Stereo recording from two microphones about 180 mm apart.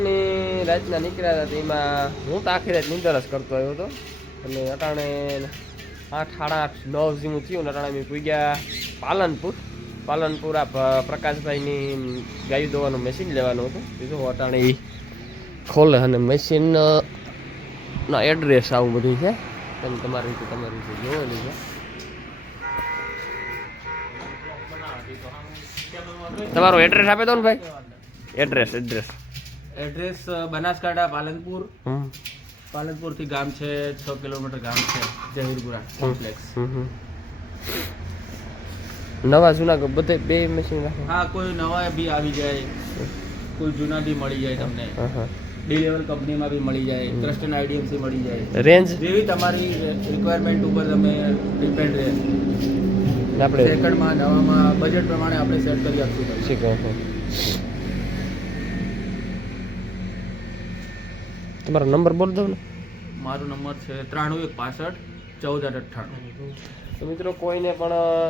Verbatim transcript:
રાતના નીકળ્યા હતા એમાં હું તો આખી રાત નીંદર જ કરતો આવ્યો હતો અને અટાણે આઠ સાડા આઠ નવ જેવું થયું ને અટાણે અમે પૂગ્યા પાલનપુર પાલનપુર આ પ્રકાશભાઈની ગાયું દોવાનું મશીન લેવાનું હતું બીજું અટાણે ખોલે અને મશીન ના એડ્રેસ આવું બધું છે તમે તમારી રીતે તમારી રીતે જોવેલું છે. તમારો એડ્રેસ આપે દો ને ભાઈ. Address address address Banaskantha Palanpur. Palanpur થી ગામ છે છ કિલોમીટર ગામ છે જહીરપુરા કોમ્પ્લેક્સ. નવા જૂના બધે બે મશીન રાખો. હા કોઈ નવા બી આવી જાય, કોઈ જૂના બી મળી જાય તમને. ડિલિવર કંપનીમાં બી મળી જાય, ક્રસ્ટન આઈડીએમસી મળી જાય. રેન્જ જેવી તમારી રિક્વાયરમેન્ટ ઉપર તમે ડિપેન્ડ રહે. આપણે સેકન્ડમાં નવામાં બજેટ પ્રમાણે આપણે સેટ કરી આપશું. ઠીક છે. તમારો નંબર બોલ દો ને. મારો નંબર છે ત્રાણું એક પાસઠ ચૌદ આઠ અઠ્ઠાણું. તો મિત્રો કોઈને પણ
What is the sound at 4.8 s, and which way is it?
Speech, 5° left (ahead or behind).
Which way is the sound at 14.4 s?
30° left (ahead or behind).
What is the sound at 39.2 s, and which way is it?
Speech, 15° left (ahead or behind).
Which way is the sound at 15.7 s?
15° right (ahead or behind).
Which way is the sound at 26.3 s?
Centre (ahead or behind).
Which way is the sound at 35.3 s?
15° left (ahead or behind).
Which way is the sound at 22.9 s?
60° right (ahead or behind).